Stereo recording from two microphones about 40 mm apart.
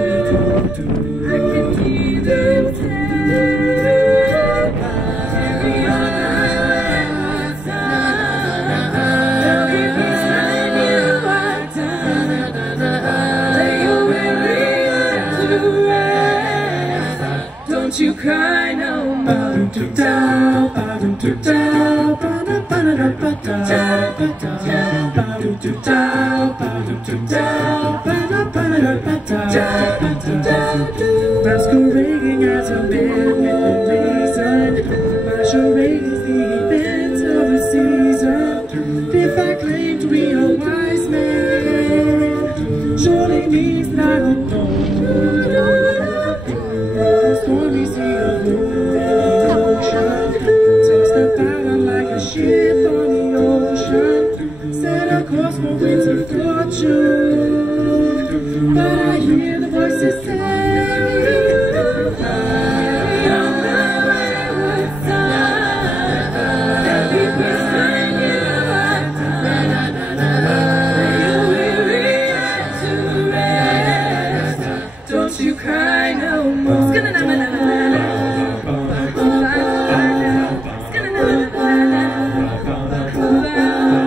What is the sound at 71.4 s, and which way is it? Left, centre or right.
Music, right.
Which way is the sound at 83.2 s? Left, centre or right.
Right.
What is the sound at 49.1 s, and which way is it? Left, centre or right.
Music, right.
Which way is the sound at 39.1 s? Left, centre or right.
Right.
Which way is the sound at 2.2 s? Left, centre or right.
Right.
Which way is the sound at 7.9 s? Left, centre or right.
Right.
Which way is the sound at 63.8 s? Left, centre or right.
Right.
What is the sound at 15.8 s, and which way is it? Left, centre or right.
Music, right.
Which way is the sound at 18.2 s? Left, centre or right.
Right.